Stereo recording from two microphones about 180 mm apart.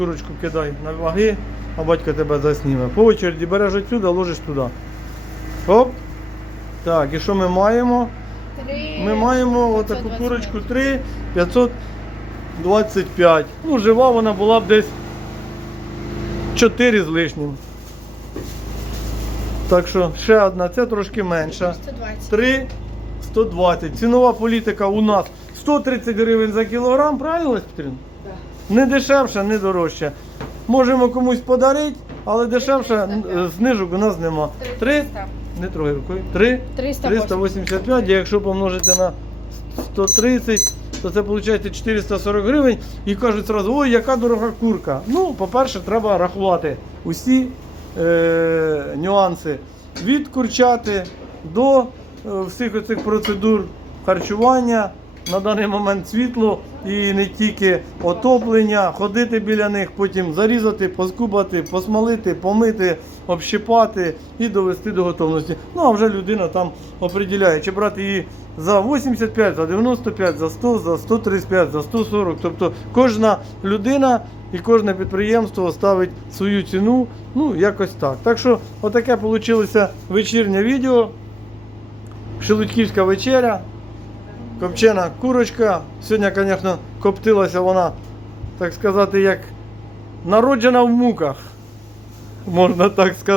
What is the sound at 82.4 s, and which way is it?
Speech, 5° right (ahead or behind).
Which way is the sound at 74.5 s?
10° left (ahead or behind).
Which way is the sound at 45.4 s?
5° right (ahead or behind).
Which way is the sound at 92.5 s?
10° right (ahead or behind).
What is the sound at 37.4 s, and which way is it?
Speech, centre (ahead or behind).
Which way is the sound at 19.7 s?
10° right (ahead or behind).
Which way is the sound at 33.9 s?
20° right (ahead or behind).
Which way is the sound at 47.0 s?
20° right (ahead or behind).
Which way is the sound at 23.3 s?
Centre (ahead or behind).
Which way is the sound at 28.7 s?
10° right (ahead or behind).